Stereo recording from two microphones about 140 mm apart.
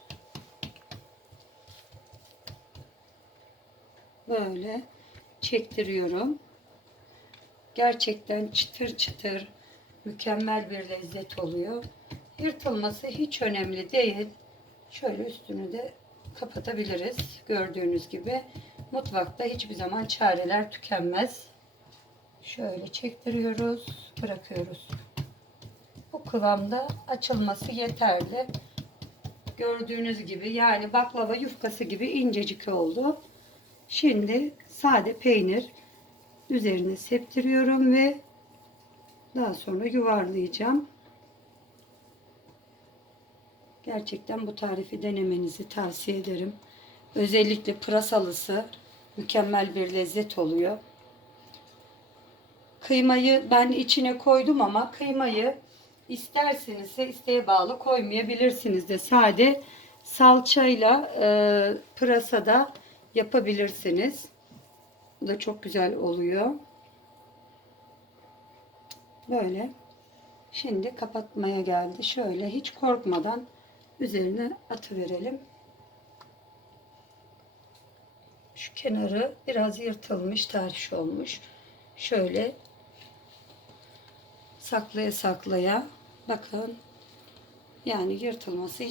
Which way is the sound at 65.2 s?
75° left (ahead or behind).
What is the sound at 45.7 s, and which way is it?
Speech, 60° left (ahead or behind).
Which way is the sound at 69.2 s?
60° left (ahead or behind).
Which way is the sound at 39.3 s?
65° left (ahead or behind).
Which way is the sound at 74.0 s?
85° left.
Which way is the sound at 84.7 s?
75° left (ahead or behind).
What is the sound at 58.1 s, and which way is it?
Speech, 55° left (ahead or behind).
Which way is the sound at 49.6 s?
25° left (ahead or behind).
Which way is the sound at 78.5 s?
65° left (ahead or behind).